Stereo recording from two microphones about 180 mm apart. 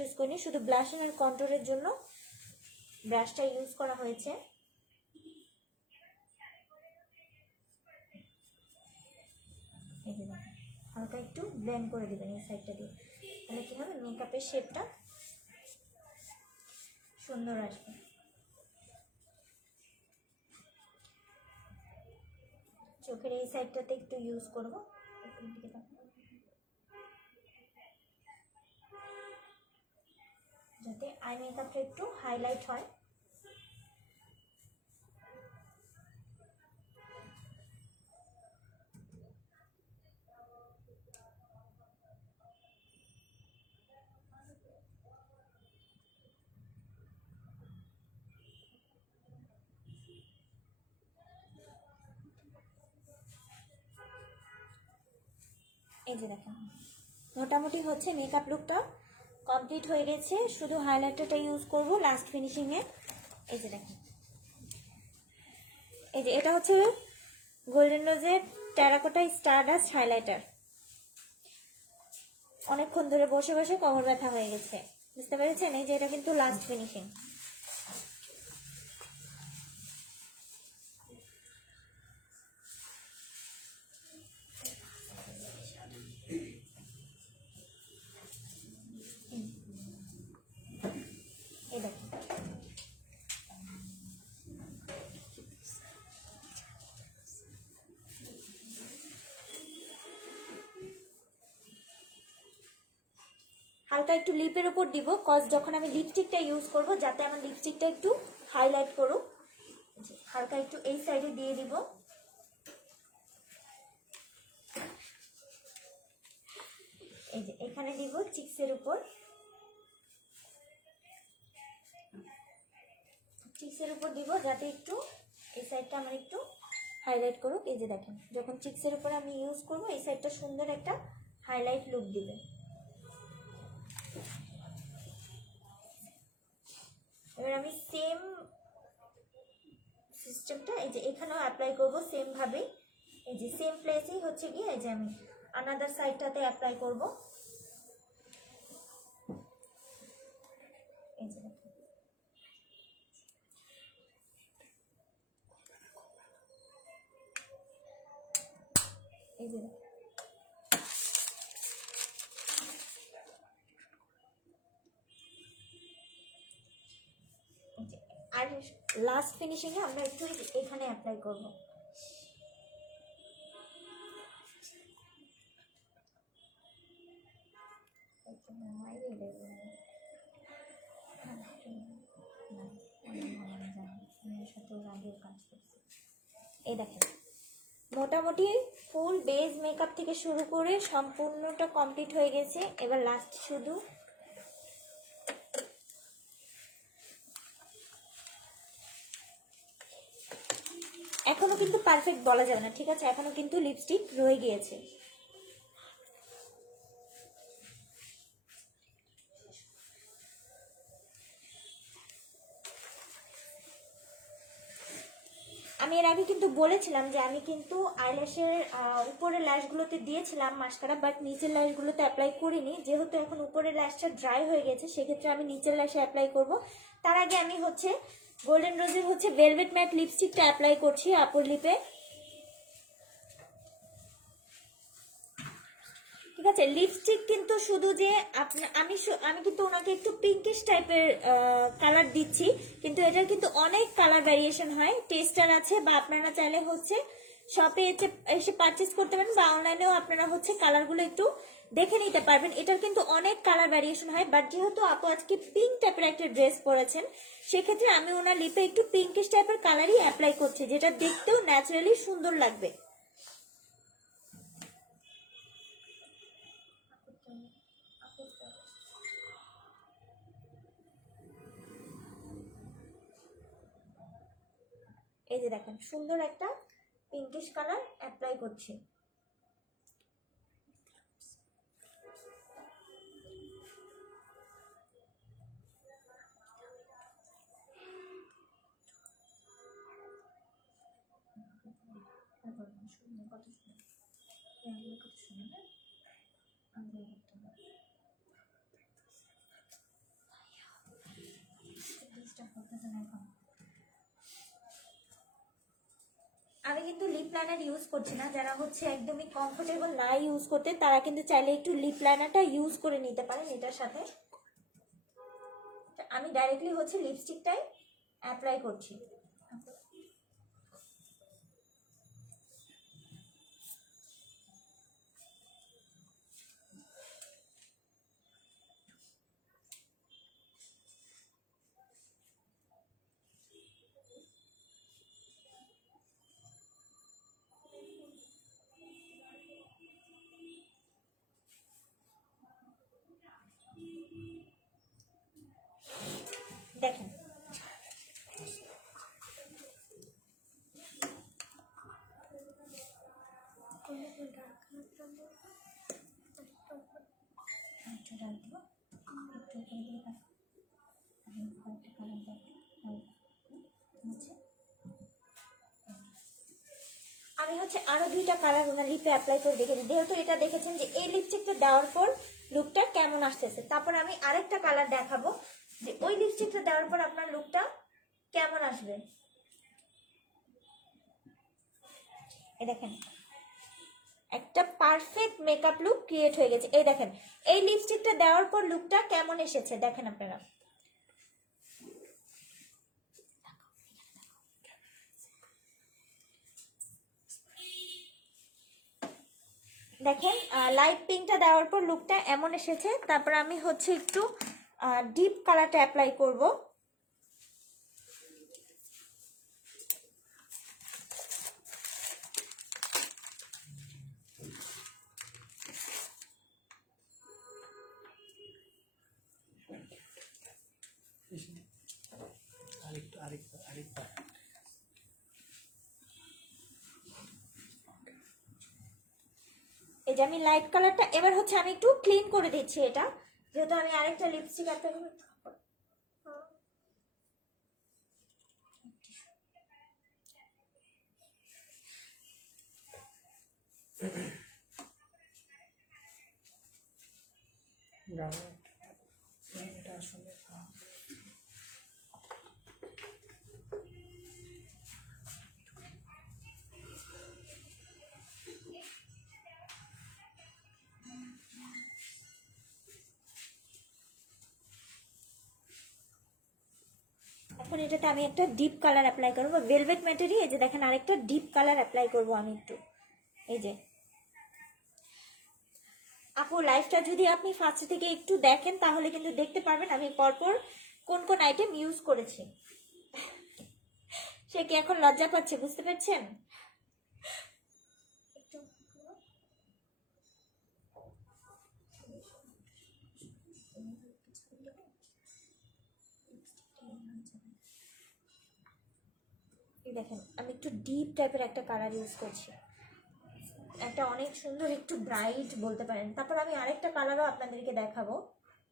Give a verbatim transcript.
Use করিনি, শুধু blushing আর কন্ট্রোলের জন্য ব্রাশটা ইউজ করা হয়েছে। হালকা একটু ব্লেন্ড করে দেবেন এই সাইডটা দিয়ে, তাহলে কি হবে মেকআপের শেপটা সুন্দর আসবে। চোখের এই সাইডটাতে একটু ইউজ করবো, যাতে আই মেকআপটা একটু হাইলাইট হয়। এই যে দেখেন মোটামুটি হচ্ছে মেকআপ লুকটা কমপ্লিট হয়ে গেছে, শুধু হাইলাইটারটা ইউজ করব লাস্ট ফিনিশিংয়ে। এই যে দেখেন, এই যে এটা হচ্ছে গোল্ডেন রোজের টেরাকোটা স্টারডাস্ট হাইলাইটার। অনেকক্ষণ ধরে বসে বসে কোমর ব্যথা হয়ে গেছে, বুঝতে পেরেছেন? এই যে এটা কিন্তু লাস্ট ফিনিশিং। হালকা একটু লিপের উপর দিব, কজ যখন আমি লিপস্টিকটা ইউজ করব যাতে আমার লিপস্টিকটা একটু হাইলাইট করুক। হালকা একটু এই সাইডে দিয়ে দিব। এই যে এখানে দিব চিক্সের উপর, চিক্সের উপর দিব যাতে একটু এই সাইডটা আমার একটু হাইলাইট করুক। এই যে দেখেন যখন চিক্সের উপর আমি ইউজ করব এই সাইডটা সুন্দর একটা হাইলাইট লুক দিবে। এবার আমি সেম সিস্টেমটা এই যে এখানেও অ্যাপ্লাই করব সেম ভাবে। এই যে সেম প্লেসেই হচ্ছে গিয়ে এই যে আমি আনাদার সাইডটাতে অ্যাপ্লাই করব। এই যে এই যে আর লাস্ট ফিনিশিং এ আমরা একটু এখানে অ্যাপ্লাই করব। এই দেখেন মোটামুটি ফুল বেজ মেকআপ থেকে শুরু করে সম্পূর্ণটা কমপ্লিট হয়ে গেছে। এবার লাস্ট শুধু এখনো কিন্তু পারফেক্ট বলা যাবে না, ঠিক আছে? এখনো কিন্তু লিপস্টিক রয়ে গিয়েছে। আমি এর আগে কিন্তু বলেছিলাম যে আমি কিন্তু আইল্যাশের উপরের ল্যাশগুলোতে দিয়েছিলাম মাস্কারা, বাট নিচের ল্যাশগুলোতে অ্যাপ্লাই করিনি। যেহেতু এখন উপরের ল্যাশটা ড্রাই হয়ে গেছে সেক্ষেত্রে আমি নিচের ল্যাশে অ্যাপ্লাই করব। তার আগে আমি হচ্ছে গোল্ডেন রোজের হচ্ছে ভেলভেট ম্যাট লিপস্টিকটা অ্যাপ্লাই করছি আপার লিপে, ঠিক আছে? লিপস্টিক কিন্তু শুধু যে আমি আমি কিন্তু ওনাকে একটু পিঙ্কিশ টাইপের কালার দিচ্ছি, কিন্তু এটার কিন্তু অনেক কালার ভ্যারিয়েশন হয়, টেস্টার আছে, বা আপনারা চাইলে হচ্ছে শপে এসে পারচেস করতে পারেন, বা অনলাইনেও আপনারা হচ্ছে কালারগুলো একটু দেখে নিতে পারবেন। এটার কিন্তু অনেক কালার ভ্যারিয়েশন হয়, বাট যেহেতু আপু আজকে পিঙ্ক টাইপের একটা ড্রেস পরেছেন সেক্ষেত্রে আমি ওনার লিপে একটু পিঙ্কিশ টাইপের কালারই অ্যাপ্লাই করছি, যেটা দেখতেও ন্যাচারালি সুন্দর লাগবে। Aku tahu, aku tahu. এই যে দেখেন সুন্দর একটা পিঙ্কিশ কালার অ্যাপ্লাই করছি। কত সুন্দর কত সুন্দর আমি কিন্তু লিপ লাইনার ইউজ করছি না। যারা হচ্ছে একদমই কমফোর্টেবল না ইউজ করতে তারা কিন্তু চাইলে একটু লিপ লাইনারটা ইউজ করে নিতে পারেন এটার সাথে। আমি ডাইরেক্টলি হচ্ছে লিপস্টিকটাই অ্যাপ্লাই করছি। দেখেন আমি হচ্ছে আরো দুইটা কালার ওনার লিপে অ্যাপ্লাই করে দেখেছি। যেহেতু এটা দেখেছেন যে এই লিপস্টিকটা দেওয়ার পর লুকটা কেমন আসতেছে, তারপর আমি আরেকটা কালার দেখাবো যে ওই লিপস্টিকটা দেওয়ার পর আপনার লুকটা কেমন আসবে। এই দেখেন একটা পারফেক্ট মেকআপ লুক ক্রিয়েট হয়ে গেছে। এই দেখেন এই লিপস্টিকটা দেওয়ার পর লুকটা কেমন এসেছে দেখেন আপনারা। দেখেন লাইট পিঙ্কটা দেওয়ার পর লুকটা এমন এসেছে। তারপর আমি হচ্ছে একটু ডিপ কালারটা অ্যাপ্লাই করব। আরেকটু আরেকটু আরেকটু এই যে আমি লাইট কালারটা এবার হচ্ছে আমি একটু ক্লিন করে দিচ্ছি এটা, যেহেতু আমি আরেকটা লিপস্টিক অ্যাপ্লাই করব। এটা আসলে এখন এটাতে আমি একটা ডিপ কালার অ্যাপ্লাই করবো, ভেলভেট ম্যাটেরই। এই যে দেখেন আরেকটা ডিপ কালার অ্যাপ্লাই করব আমি একটু। এই যে আপু লাইফটা যদি আপনি ফার্স্ট থেকে একটু দেখেন তাহলে কিন্তু দেখতে পারবেন আমি পরপর কোন কোন আইটেম ইউজ করেছি। সে কি এখন লজ্জা পাচ্ছে, বুঝতে পারছেন? দেখেন আমি একটু ডিপ টাইপের একটা কালার ইউজ করছি, একটা অনেক সুন্দর একটু ব্রাইট বলতে পারেন। তারপর আমি আরেকটা কালারও আপনাদেরকে দেখাবো।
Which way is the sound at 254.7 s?
35° right (ahead or behind).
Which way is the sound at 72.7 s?
35° right (ahead or behind).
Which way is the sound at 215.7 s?
30° right (ahead or behind).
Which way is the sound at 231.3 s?
35° right (ahead or behind).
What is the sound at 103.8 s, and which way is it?
Speech, 30° right (ahead or behind).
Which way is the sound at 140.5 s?
20° right (ahead or behind).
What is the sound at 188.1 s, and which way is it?
A woman's voice, 30° right (ahead or behind).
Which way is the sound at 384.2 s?
25° right (ahead or behind).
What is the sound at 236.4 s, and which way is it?
Speech, 35° right (ahead or behind).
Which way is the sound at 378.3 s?
25° right (ahead or behind).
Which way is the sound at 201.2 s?
30° right (ahead or behind).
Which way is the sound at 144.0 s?
20° right (ahead or behind).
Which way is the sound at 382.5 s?
30° right (ahead or behind).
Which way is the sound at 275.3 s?
30° right (ahead or behind).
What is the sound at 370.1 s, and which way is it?
A woman's voice, 30° right (ahead or behind).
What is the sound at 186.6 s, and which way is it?
Speech, 25° right (ahead or behind).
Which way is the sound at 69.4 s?
35° right (ahead or behind).